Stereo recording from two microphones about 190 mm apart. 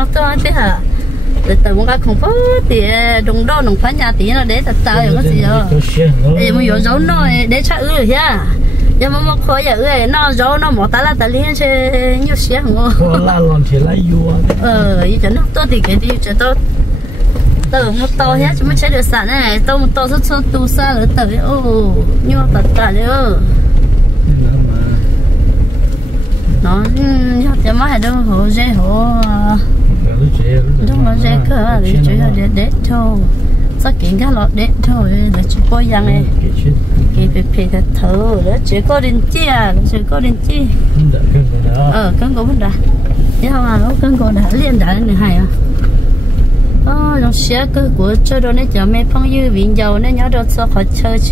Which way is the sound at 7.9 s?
5° right (ahead or behind).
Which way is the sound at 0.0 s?
15° right (ahead or behind).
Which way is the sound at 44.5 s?
15° left (ahead or behind).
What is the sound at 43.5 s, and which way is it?
A woman's voice, 5° left (ahead or behind).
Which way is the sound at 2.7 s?
10° right (ahead or behind).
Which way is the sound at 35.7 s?
10° left (ahead or behind).